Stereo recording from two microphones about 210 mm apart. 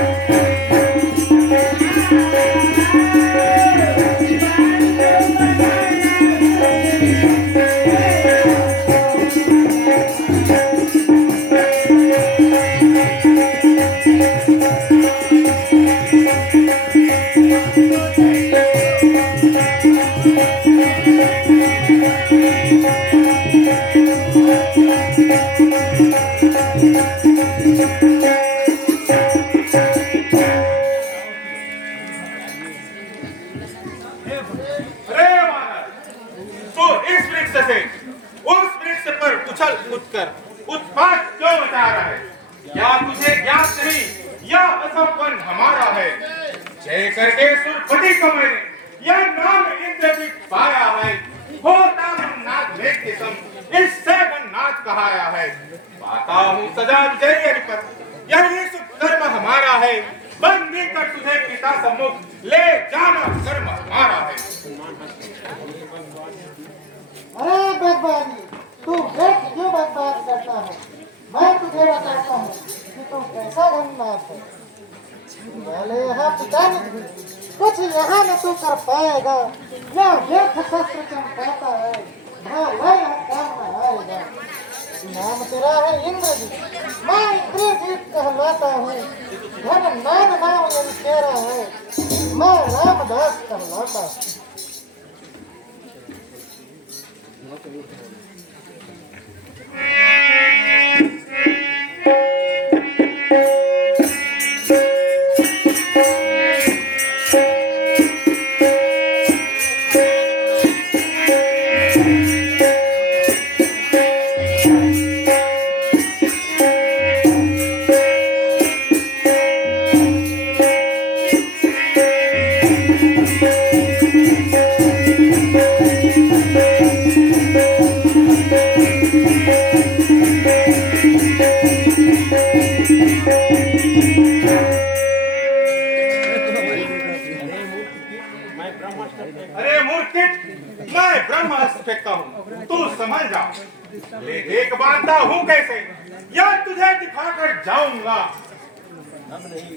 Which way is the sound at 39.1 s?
Centre (ahead or behind).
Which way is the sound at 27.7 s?
55° left (ahead or behind).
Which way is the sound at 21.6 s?
60° left (ahead or behind).